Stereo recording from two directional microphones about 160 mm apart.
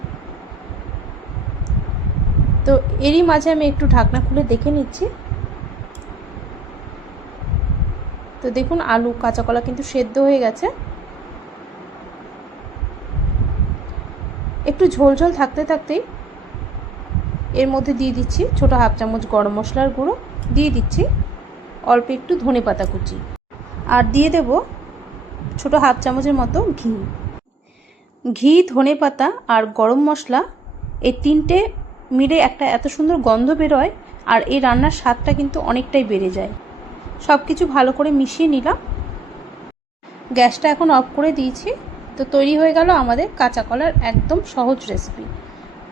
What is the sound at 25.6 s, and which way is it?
A woman's voice, centre (ahead or behind).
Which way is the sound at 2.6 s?
Centre (ahead or behind).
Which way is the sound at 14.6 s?
5° right (ahead or behind).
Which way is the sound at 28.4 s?
Centre (ahead or behind).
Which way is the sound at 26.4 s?
15° left (ahead or behind).